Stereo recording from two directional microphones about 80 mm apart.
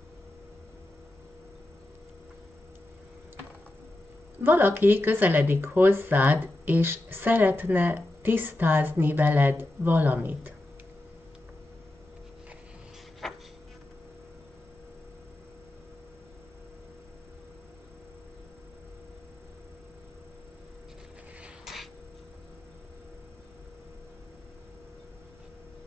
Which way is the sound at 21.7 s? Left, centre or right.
Centre.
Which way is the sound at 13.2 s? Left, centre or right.
Centre.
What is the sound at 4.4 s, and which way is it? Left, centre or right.
Speech, right.